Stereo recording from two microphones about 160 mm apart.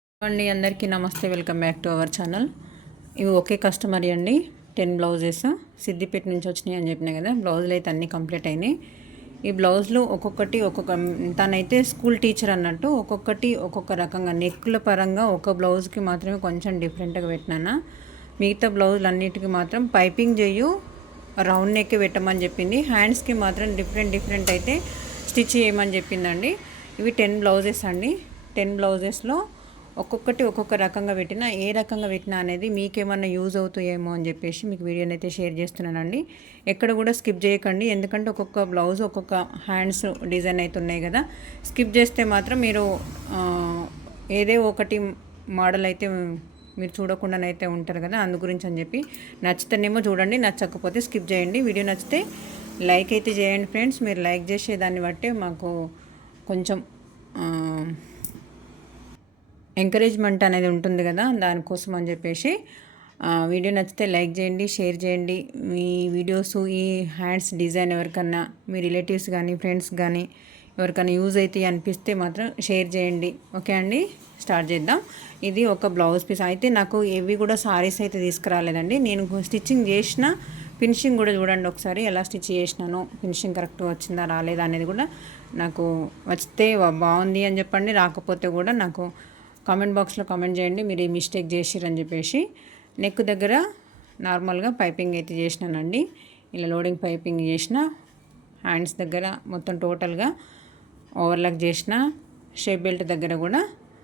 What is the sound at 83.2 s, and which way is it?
Speech, 40° right (ahead or behind).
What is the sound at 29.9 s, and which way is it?
Speech, 45° right (ahead or behind).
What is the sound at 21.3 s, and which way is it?
A woman's voice, 60° right (ahead or behind).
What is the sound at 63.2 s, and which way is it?
A woman's voice, 50° right (ahead or behind).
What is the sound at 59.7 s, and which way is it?
Speech, 55° right (ahead or behind).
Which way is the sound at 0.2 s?
60° right (ahead or behind).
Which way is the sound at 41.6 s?
60° right (ahead or behind).